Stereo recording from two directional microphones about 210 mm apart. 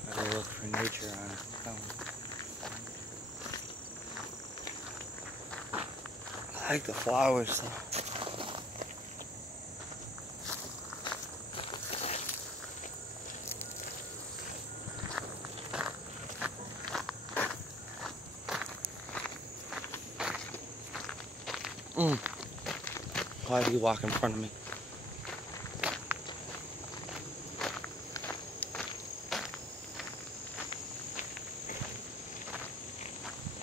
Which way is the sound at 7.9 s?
30° right (ahead or behind).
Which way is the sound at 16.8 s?
5° left (ahead or behind).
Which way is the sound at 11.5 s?
25° left (ahead or behind).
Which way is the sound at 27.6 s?
Centre (ahead or behind).